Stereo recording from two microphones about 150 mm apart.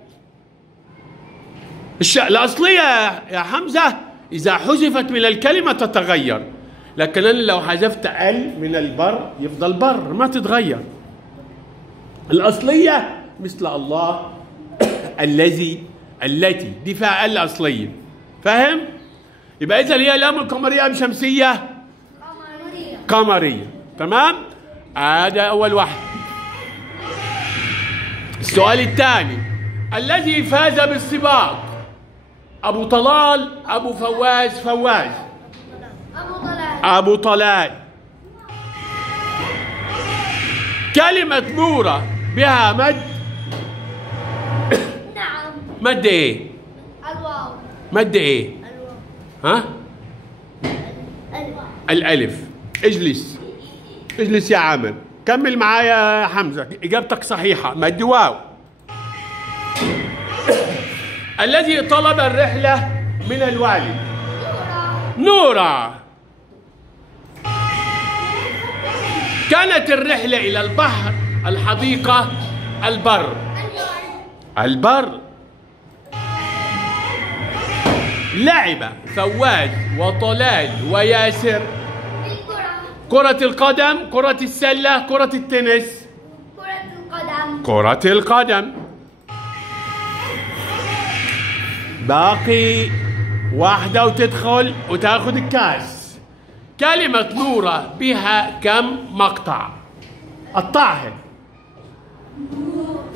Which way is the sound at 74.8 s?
10° right (ahead or behind).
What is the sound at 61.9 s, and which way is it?
Speech, centre (ahead or behind).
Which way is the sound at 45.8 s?
Centre (ahead or behind).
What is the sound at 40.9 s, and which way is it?
Speech, centre (ahead or behind).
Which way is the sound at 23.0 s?
15° right (ahead or behind).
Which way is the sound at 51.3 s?
10° right (ahead or behind).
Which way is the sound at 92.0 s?
15° right (ahead or behind).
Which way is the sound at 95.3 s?
20° right (ahead or behind).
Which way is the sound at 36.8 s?
5° right (ahead or behind).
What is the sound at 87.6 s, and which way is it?
A man's voice, centre (ahead or behind).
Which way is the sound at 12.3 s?
20° right (ahead or behind).